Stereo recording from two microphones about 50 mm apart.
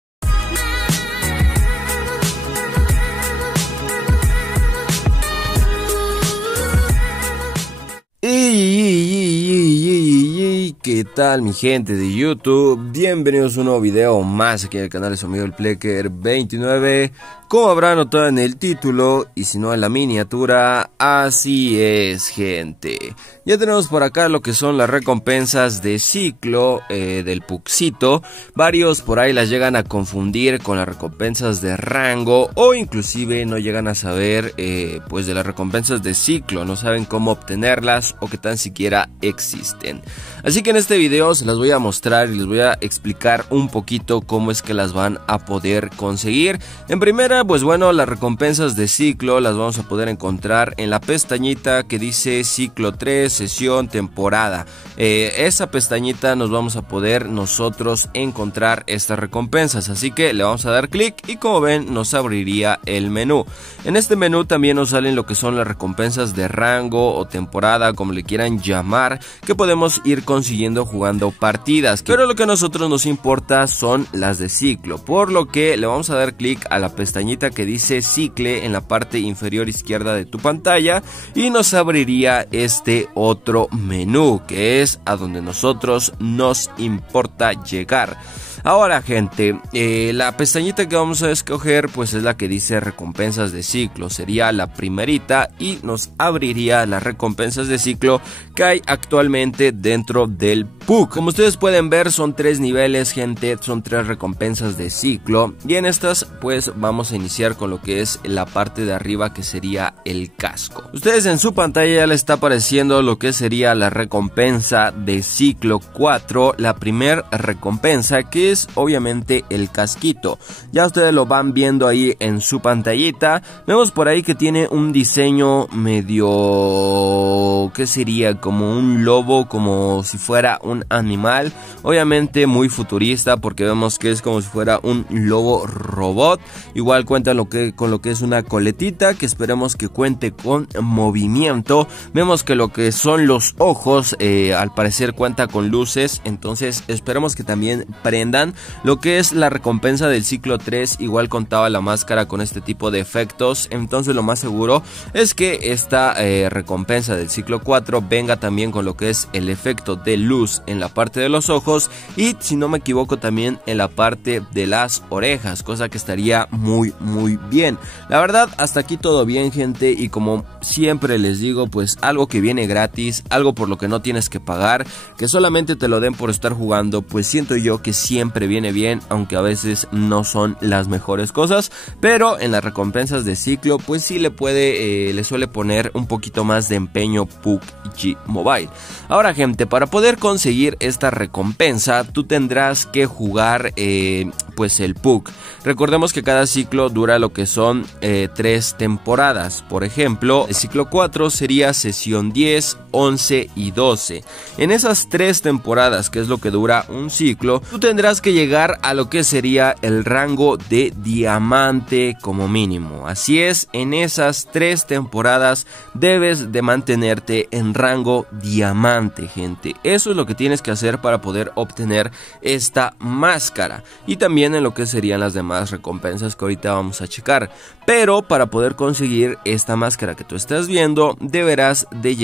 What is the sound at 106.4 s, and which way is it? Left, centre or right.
Speech, right.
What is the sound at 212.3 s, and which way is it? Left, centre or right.
A man's voice, centre.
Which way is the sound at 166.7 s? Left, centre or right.
Left.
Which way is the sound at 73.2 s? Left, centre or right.
Left.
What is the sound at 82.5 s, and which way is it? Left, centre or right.
Speech, centre.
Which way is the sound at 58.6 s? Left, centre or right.
Centre.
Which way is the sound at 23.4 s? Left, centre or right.
Left.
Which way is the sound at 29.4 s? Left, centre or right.
Centre.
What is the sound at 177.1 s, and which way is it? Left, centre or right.
Speech, left.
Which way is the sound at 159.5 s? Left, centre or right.
Centre.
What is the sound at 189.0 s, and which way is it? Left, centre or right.
Speech, right.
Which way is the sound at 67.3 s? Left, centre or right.
Centre.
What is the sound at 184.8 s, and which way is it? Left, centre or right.
Speech, left.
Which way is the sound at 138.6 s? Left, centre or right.
Left.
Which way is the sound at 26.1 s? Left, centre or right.
Left.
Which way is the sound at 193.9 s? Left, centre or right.
Centre.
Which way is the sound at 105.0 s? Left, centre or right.
Left.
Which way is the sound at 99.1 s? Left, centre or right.
Centre.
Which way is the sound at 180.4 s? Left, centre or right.
Left.